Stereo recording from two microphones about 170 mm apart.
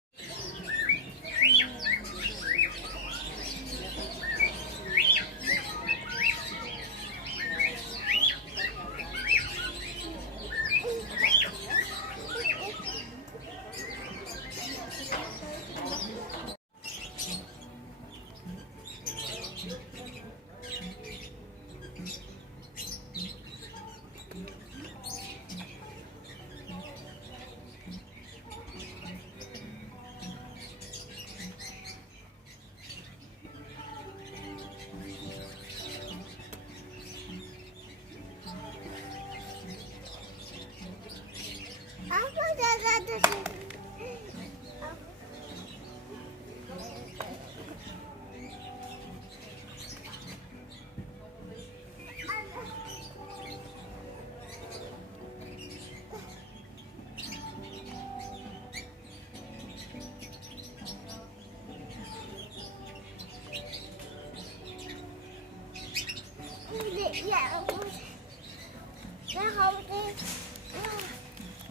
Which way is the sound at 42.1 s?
45° right (ahead or behind).